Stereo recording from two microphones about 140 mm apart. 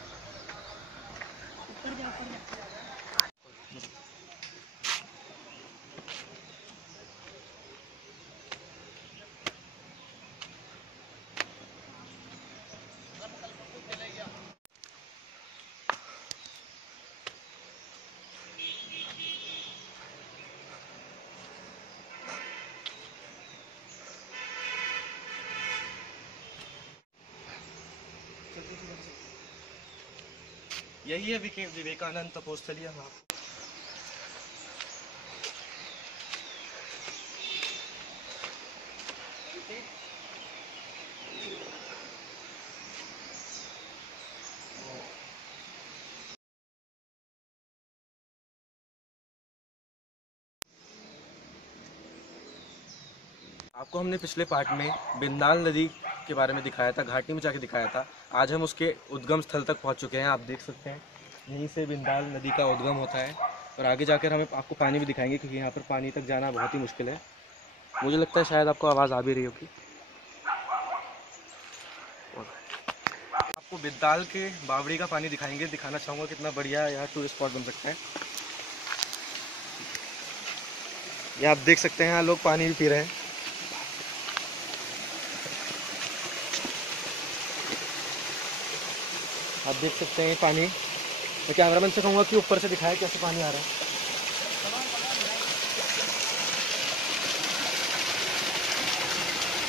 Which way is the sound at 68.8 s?
15° left (ahead or behind).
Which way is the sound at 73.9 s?
10° left (ahead or behind).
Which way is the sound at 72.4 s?
5° left (ahead or behind).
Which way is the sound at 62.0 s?
65° left (ahead or behind).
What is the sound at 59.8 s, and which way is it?
Speech, 30° left (ahead or behind).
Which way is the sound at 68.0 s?
40° left (ahead or behind).